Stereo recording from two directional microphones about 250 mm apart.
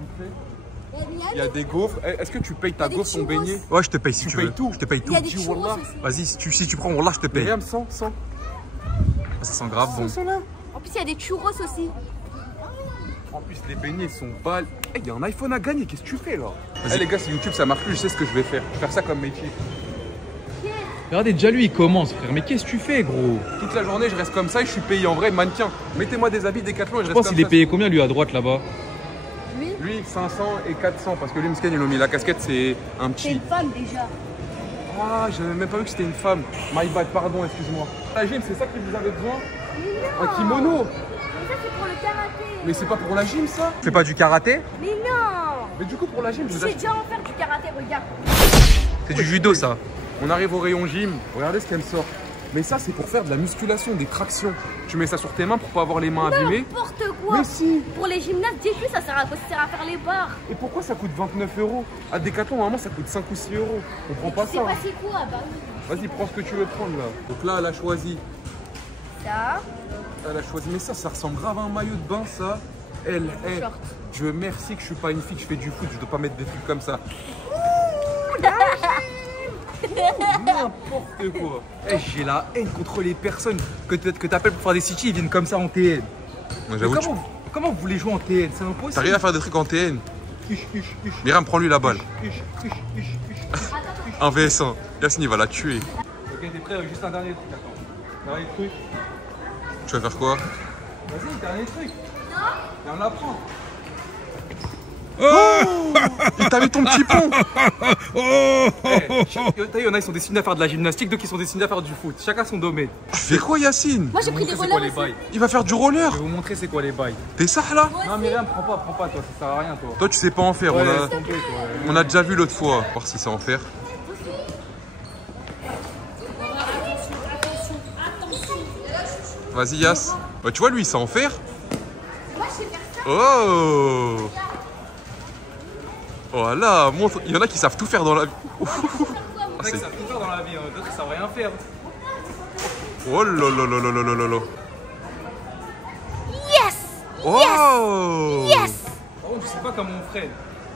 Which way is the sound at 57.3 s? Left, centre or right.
Centre.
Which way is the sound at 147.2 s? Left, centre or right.
Centre.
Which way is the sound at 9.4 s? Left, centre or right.
Centre.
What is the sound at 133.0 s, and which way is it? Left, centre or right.
A child's voice, centre.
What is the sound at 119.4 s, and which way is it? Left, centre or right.
Speech, centre.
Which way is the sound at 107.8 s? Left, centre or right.
Centre.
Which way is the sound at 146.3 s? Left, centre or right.
Centre.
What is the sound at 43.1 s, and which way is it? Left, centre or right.
A man's voice, centre.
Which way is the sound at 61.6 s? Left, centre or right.
Centre.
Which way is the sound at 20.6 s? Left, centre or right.
Centre.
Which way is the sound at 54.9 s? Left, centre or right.
Centre.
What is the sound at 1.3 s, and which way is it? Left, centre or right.
Speech, centre.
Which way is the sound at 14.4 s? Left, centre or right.
Centre.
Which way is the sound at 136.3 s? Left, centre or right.
Centre.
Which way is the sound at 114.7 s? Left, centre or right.
Centre.